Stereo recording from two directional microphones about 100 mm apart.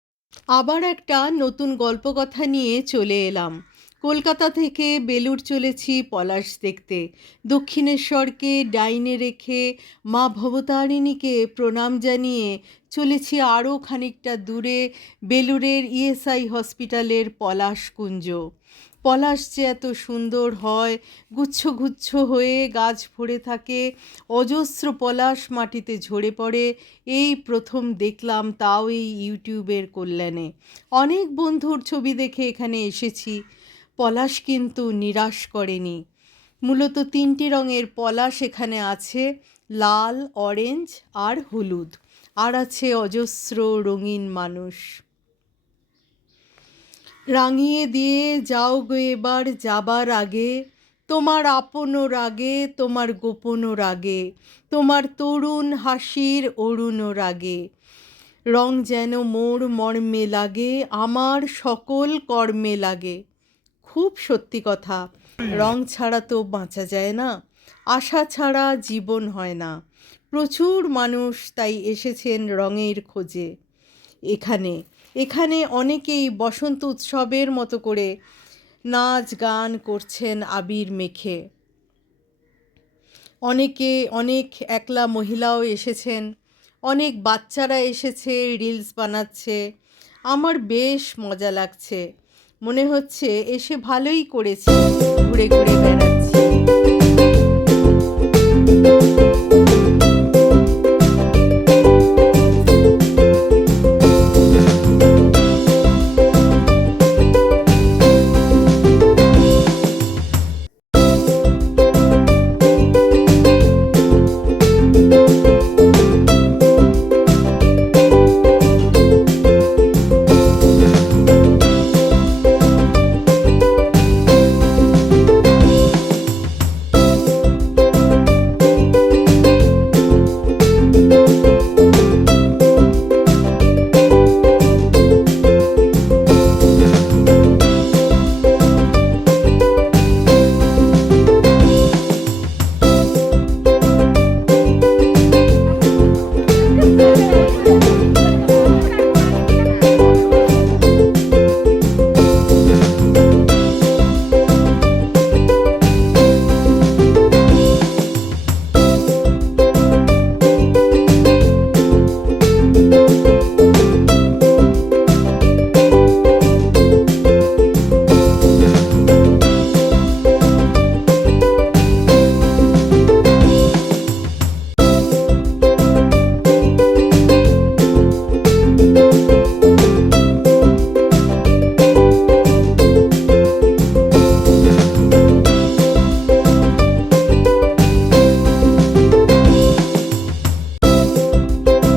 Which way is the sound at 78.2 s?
25° left (ahead or behind).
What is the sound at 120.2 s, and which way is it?
Music, centre (ahead or behind).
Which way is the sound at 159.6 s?
Centre (ahead or behind).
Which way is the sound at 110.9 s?
Centre (ahead or behind).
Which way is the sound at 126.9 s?
Centre (ahead or behind).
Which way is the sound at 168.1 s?
Centre (ahead or behind).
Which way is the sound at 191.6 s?
Centre (ahead or behind).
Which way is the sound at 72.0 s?
35° left (ahead or behind).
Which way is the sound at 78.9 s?
40° left (ahead or behind).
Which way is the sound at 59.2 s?
20° left (ahead or behind).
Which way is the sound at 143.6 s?
Centre (ahead or behind).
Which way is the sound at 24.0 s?
30° left (ahead or behind).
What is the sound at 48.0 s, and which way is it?
Speech, 35° left (ahead or behind).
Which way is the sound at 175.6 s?
Centre (ahead or behind).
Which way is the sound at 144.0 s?
Centre (ahead or behind).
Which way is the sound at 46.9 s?
35° left (ahead or behind).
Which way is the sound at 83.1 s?
30° left (ahead or behind).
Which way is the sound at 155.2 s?
Centre (ahead or behind).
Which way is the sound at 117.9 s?
Centre (ahead or behind).